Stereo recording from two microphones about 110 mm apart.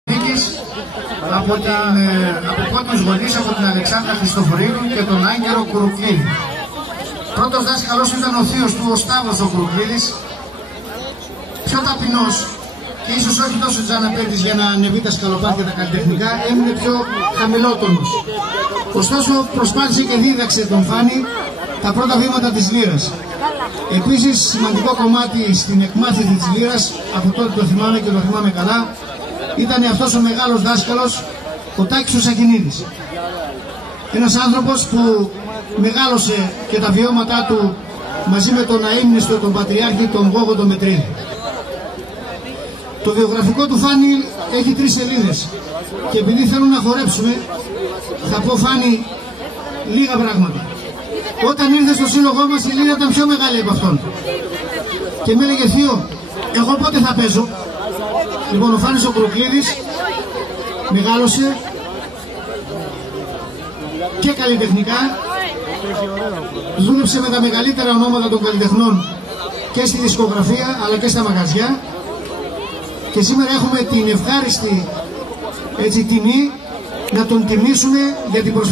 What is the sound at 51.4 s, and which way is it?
A man's voice, 40° right (ahead or behind).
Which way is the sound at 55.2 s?
45° right (ahead or behind).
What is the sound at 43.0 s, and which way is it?
A man's voice, 40° right (ahead or behind).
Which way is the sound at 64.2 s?
45° right (ahead or behind).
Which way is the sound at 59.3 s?
50° right (ahead or behind).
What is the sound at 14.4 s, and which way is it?
A man's voice, 60° right (ahead or behind).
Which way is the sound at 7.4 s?
45° right (ahead or behind).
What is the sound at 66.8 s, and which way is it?
A man's voice, 45° right (ahead or behind).